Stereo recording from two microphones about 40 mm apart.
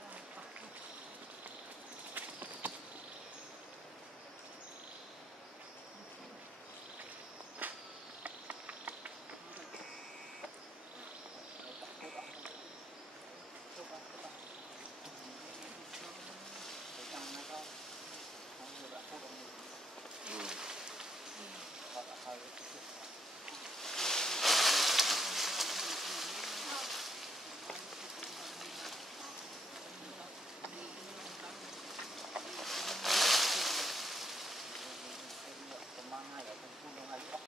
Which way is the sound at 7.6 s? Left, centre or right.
Right.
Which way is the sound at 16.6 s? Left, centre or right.
Centre.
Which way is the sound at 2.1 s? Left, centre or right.
Right.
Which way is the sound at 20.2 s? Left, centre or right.
Centre.